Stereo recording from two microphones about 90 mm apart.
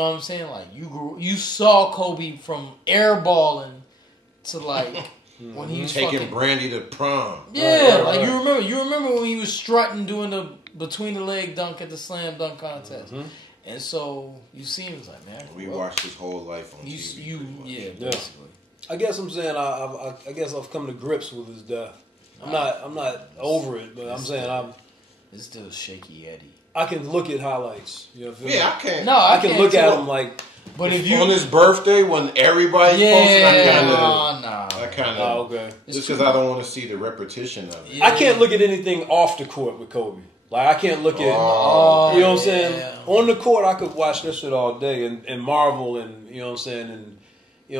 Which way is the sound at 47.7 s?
10° right (ahead or behind).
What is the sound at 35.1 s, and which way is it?
Speech, 10° right (ahead or behind).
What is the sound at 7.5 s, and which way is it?
A man's voice, 45° left (ahead or behind).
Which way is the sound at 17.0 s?
60° left (ahead or behind).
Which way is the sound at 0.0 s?
55° left (ahead or behind).